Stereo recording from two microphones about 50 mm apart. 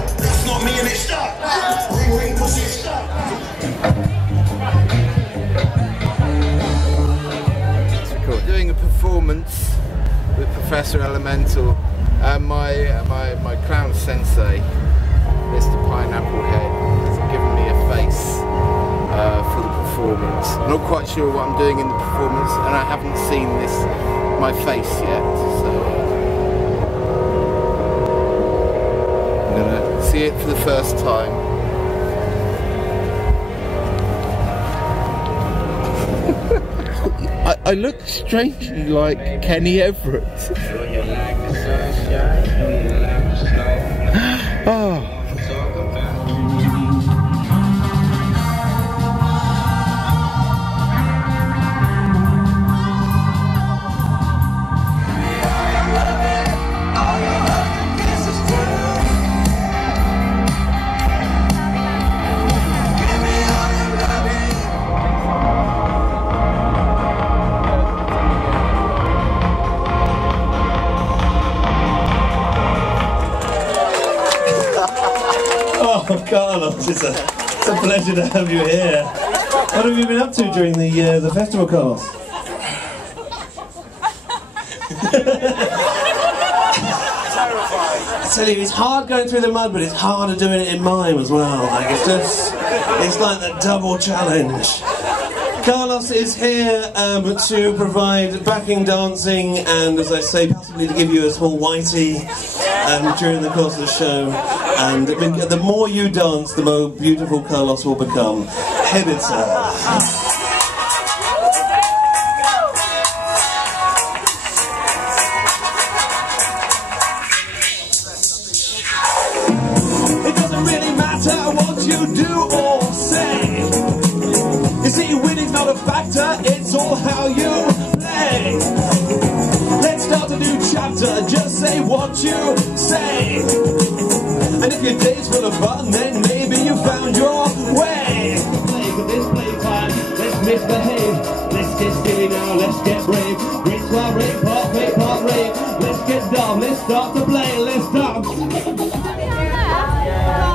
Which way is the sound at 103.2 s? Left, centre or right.
Left.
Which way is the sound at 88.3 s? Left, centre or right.
Left.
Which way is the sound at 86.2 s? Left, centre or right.
Centre.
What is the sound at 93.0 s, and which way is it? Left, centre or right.
A man's voice, left.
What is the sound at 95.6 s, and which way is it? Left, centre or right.
A man's voice, left.